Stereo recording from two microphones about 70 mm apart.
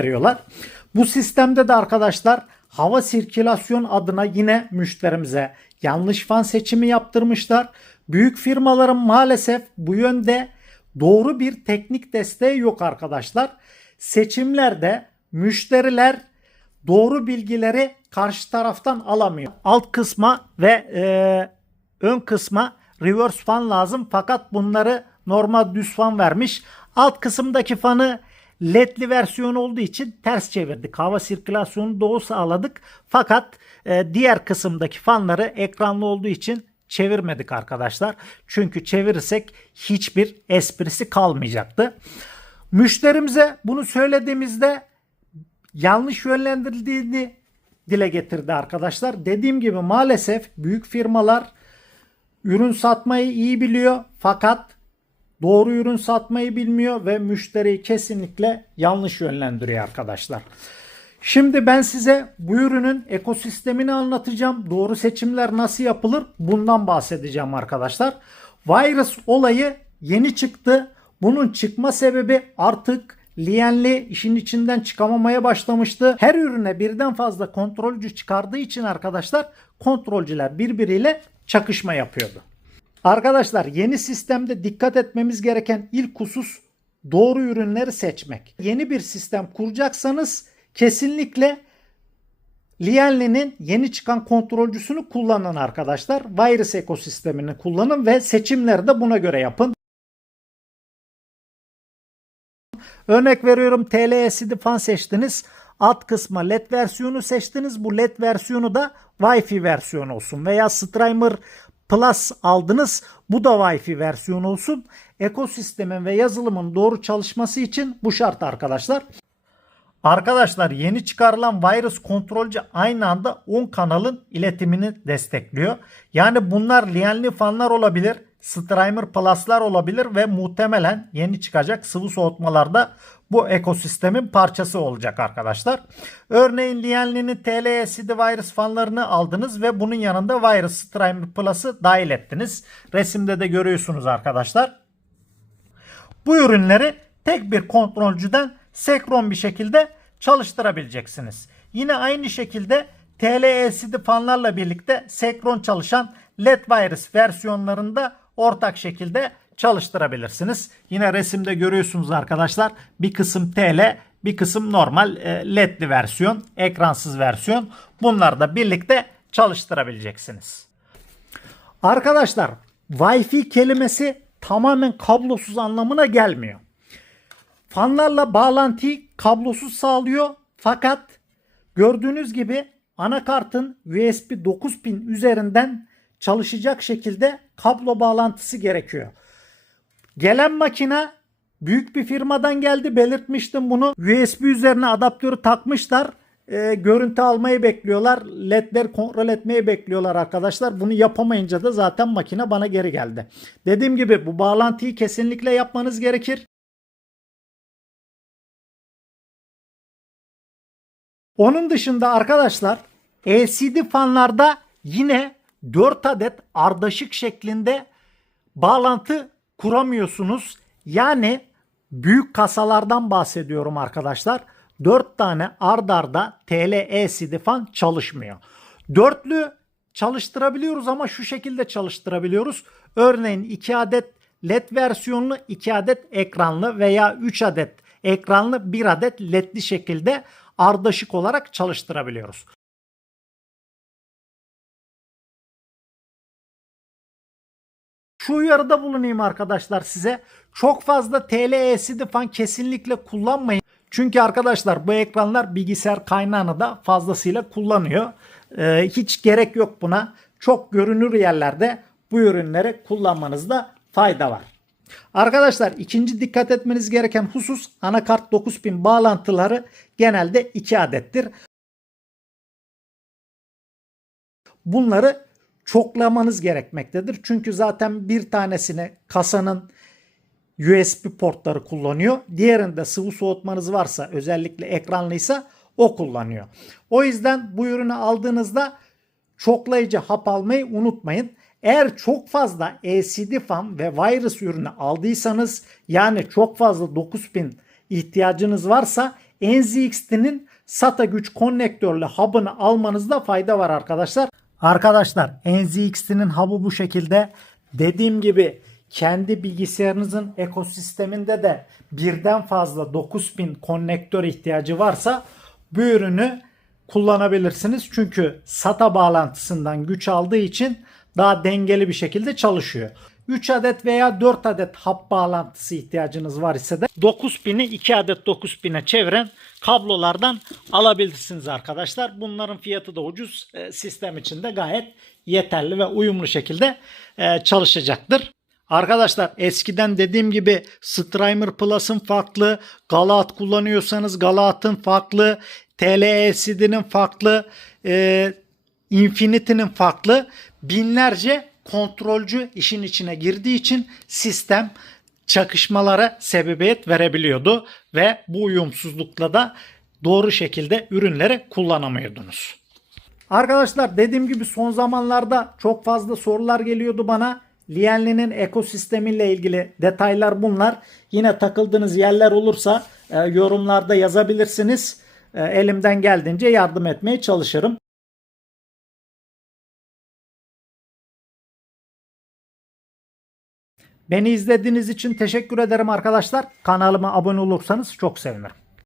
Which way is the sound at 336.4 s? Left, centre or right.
Left.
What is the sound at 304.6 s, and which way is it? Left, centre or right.
Speech, left.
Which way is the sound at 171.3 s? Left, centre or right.
Left.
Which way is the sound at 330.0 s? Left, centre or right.
Left.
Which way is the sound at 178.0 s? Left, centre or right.
Left.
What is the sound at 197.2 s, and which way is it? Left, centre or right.
Speech, left.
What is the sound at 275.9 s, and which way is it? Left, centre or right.
Speech, right.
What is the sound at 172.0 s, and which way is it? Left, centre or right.
A man's voice, left.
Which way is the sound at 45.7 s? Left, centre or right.
Left.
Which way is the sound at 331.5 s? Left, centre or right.
Left.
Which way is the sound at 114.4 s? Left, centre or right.
Right.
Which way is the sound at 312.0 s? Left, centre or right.
Right.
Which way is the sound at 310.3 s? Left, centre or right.
Right.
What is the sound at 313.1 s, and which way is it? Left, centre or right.
Speech, right.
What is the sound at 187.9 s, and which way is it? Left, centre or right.
Speech, left.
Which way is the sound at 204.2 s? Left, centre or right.
Centre.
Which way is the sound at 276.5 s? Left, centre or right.
Centre.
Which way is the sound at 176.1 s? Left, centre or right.
Left.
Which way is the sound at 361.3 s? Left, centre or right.
Left.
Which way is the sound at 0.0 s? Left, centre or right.
Left.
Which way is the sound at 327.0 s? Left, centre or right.
Left.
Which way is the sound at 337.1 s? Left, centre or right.
Left.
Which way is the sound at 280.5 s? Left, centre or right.
Right.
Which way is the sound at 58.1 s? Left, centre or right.
Left.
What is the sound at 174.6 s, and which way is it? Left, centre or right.
Speech, centre.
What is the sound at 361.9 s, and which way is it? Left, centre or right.
Speech, centre.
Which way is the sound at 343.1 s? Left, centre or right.
Left.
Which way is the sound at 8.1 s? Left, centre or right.
Left.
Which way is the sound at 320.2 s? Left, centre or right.
Centre.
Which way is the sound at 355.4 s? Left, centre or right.
Left.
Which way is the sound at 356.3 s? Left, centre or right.
Centre.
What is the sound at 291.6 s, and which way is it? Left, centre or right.
Speech, centre.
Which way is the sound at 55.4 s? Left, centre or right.
Left.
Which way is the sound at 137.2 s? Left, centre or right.
Left.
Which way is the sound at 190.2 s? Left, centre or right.
Left.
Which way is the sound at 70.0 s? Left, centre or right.
Left.